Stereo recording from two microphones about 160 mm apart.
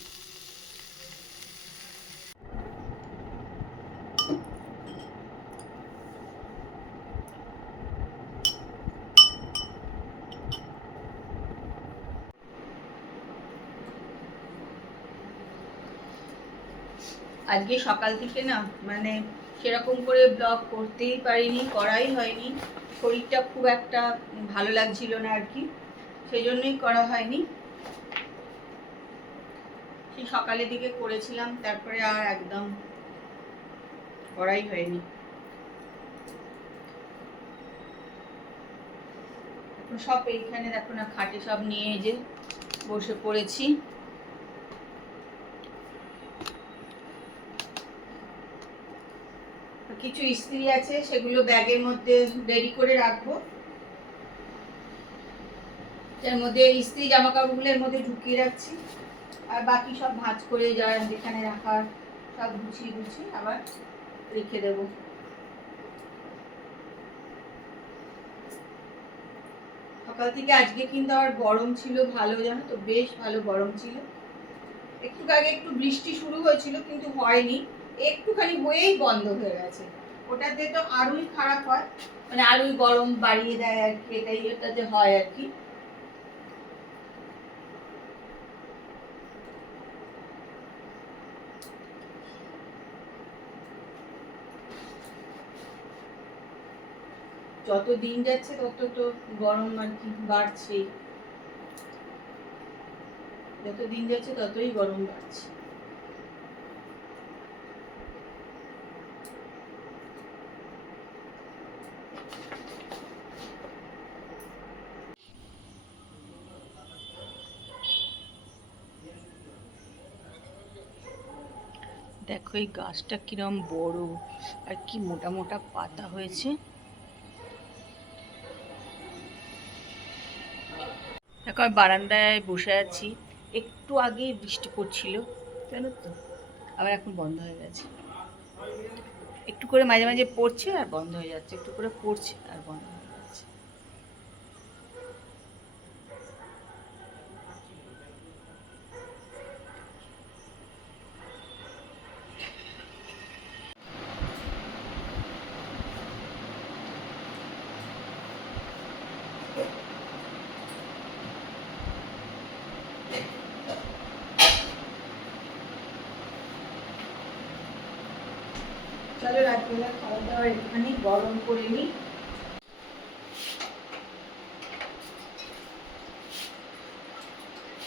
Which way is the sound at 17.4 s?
5° right (ahead or behind).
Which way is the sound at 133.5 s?
Centre (ahead or behind).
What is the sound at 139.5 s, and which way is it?
Speech, 10° right (ahead or behind).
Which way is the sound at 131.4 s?
Centre (ahead or behind).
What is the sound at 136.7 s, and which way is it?
A man's voice, 50° right (ahead or behind).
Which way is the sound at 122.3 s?
5° right (ahead or behind).